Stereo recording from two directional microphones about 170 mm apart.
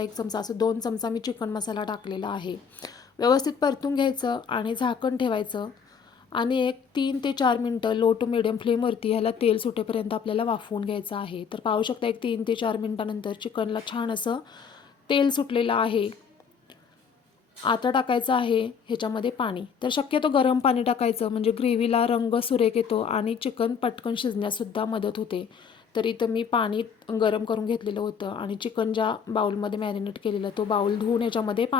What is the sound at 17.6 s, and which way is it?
A woman's voice, 30° left (ahead or behind).